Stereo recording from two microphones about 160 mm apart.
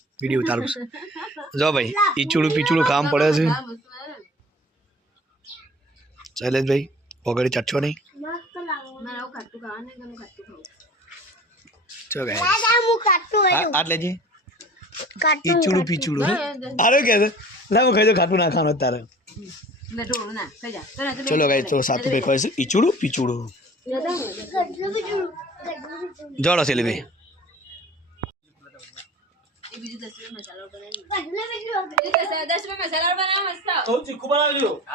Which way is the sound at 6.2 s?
Centre (ahead or behind).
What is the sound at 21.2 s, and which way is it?
Speech, 60° left (ahead or behind).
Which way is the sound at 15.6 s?
20° left (ahead or behind).